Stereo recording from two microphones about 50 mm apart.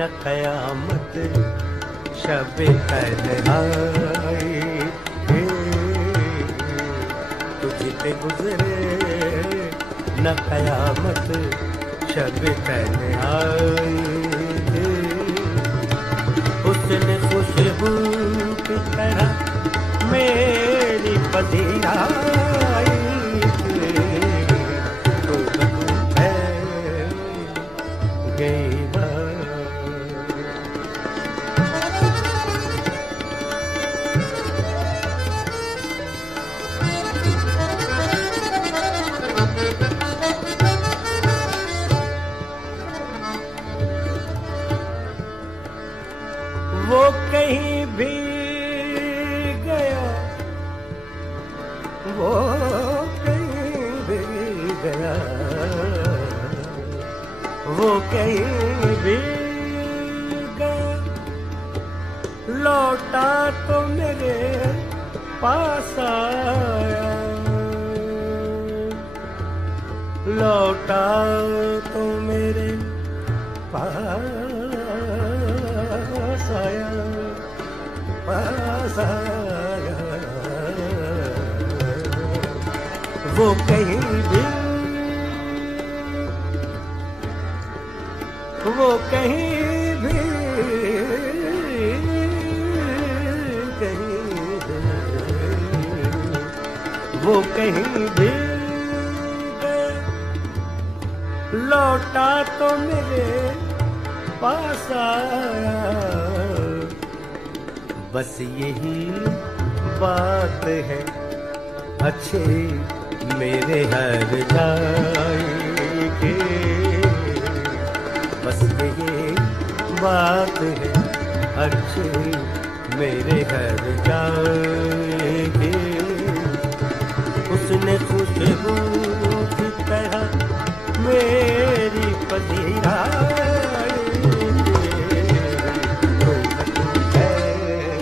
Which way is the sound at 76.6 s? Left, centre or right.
Centre.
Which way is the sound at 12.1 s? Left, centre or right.
Centre.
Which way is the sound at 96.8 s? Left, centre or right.
Centre.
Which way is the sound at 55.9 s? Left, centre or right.
Centre.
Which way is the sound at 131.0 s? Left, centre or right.
Centre.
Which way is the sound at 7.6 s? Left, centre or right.
Centre.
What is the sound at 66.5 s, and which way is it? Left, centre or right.
Music, centre.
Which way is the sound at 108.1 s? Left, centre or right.
Centre.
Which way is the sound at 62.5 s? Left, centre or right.
Centre.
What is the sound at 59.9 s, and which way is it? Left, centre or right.
Music, right.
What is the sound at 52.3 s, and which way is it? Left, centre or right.
Music, right.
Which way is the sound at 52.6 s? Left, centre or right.
Centre.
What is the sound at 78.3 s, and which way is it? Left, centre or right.
Carnatic music, centre.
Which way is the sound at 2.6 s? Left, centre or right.
Centre.